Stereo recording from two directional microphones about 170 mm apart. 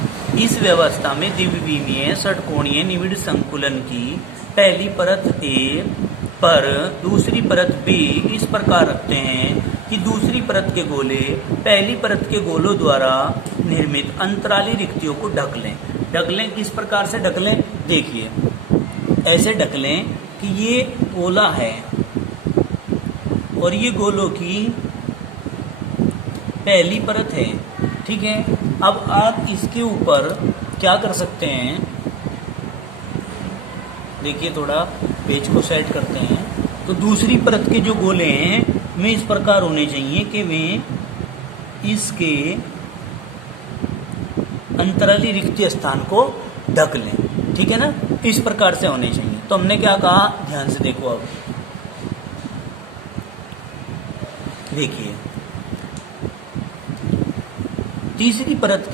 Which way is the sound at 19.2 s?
25° left (ahead or behind).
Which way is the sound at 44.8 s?
30° left (ahead or behind).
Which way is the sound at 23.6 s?
35° left (ahead or behind).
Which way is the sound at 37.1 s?
30° left (ahead or behind).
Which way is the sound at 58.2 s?
25° left (ahead or behind).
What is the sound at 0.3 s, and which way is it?
Speech, 10° left (ahead or behind).